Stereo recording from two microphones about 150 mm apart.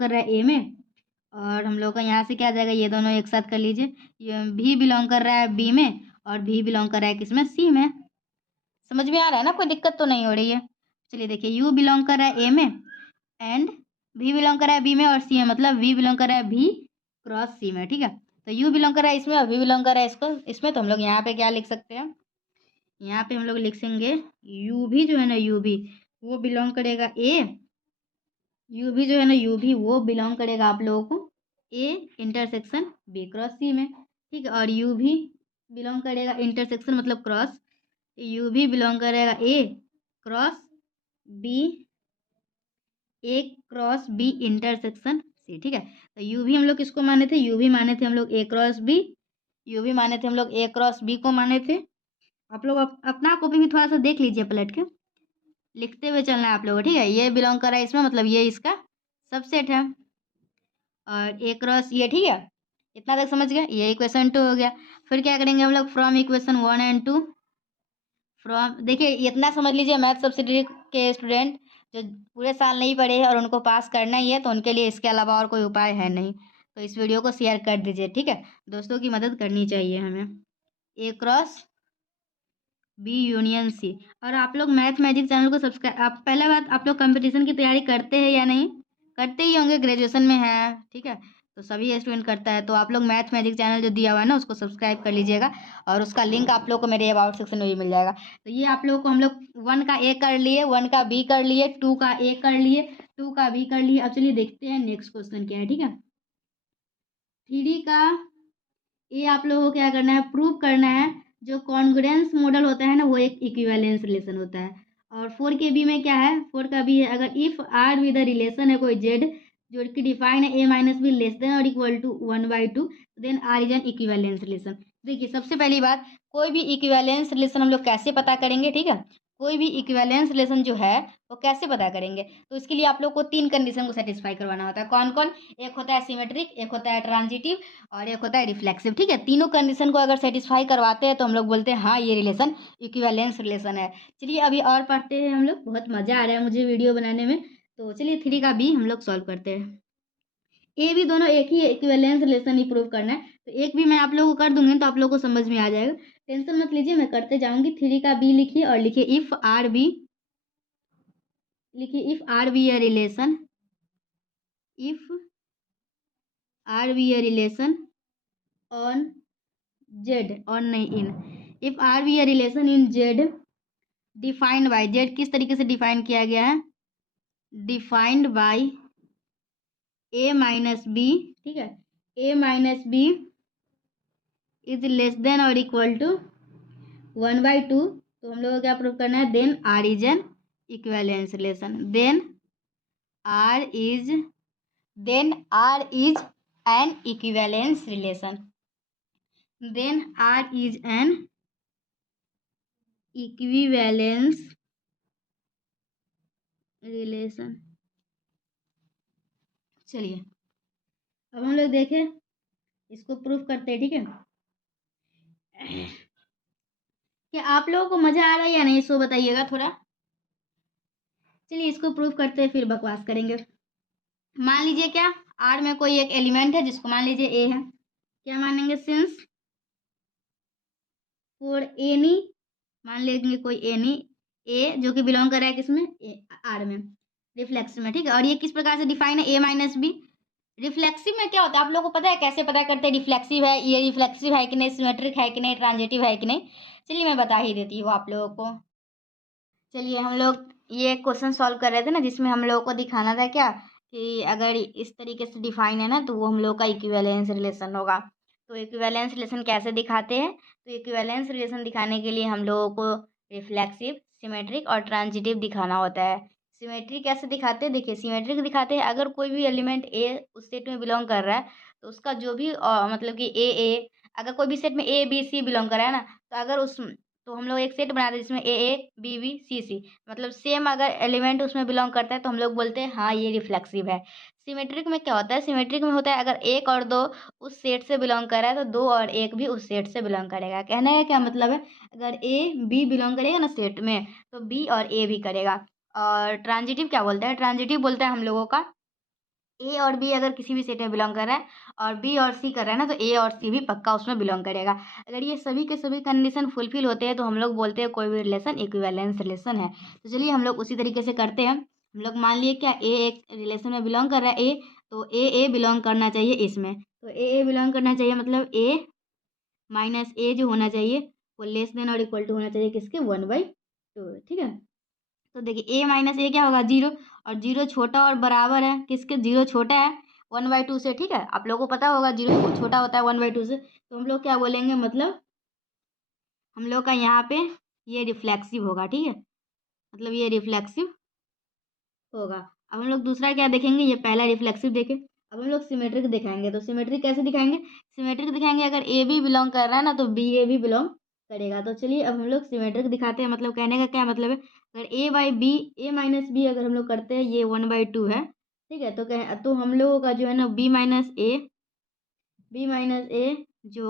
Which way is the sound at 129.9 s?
75° left (ahead or behind).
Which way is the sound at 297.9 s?
10° right (ahead or behind).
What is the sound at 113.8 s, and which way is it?
Speech, 70° left (ahead or behind).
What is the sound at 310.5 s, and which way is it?
A woman's voice, 10° left (ahead or behind).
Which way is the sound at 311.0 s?
35° left (ahead or behind).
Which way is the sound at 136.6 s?
45° left (ahead or behind).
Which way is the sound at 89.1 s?
65° left (ahead or behind).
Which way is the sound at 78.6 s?
90° left.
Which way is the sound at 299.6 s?
20° left (ahead or behind).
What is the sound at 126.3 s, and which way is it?
A woman's voice, 35° left (ahead or behind).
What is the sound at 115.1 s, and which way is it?
A woman's voice, 80° left.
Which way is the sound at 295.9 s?
15° left (ahead or behind).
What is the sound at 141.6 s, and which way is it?
A woman's voice, 55° left (ahead or behind).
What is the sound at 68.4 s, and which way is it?
A woman's voice, 90° left.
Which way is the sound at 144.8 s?
85° left.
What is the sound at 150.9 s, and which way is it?
A woman's voice, 90° left.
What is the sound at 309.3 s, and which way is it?
A woman's voice, 30° left (ahead or behind).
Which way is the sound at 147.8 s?
90° left.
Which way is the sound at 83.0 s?
90° left.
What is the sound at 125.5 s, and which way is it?
A woman's voice, 90° left.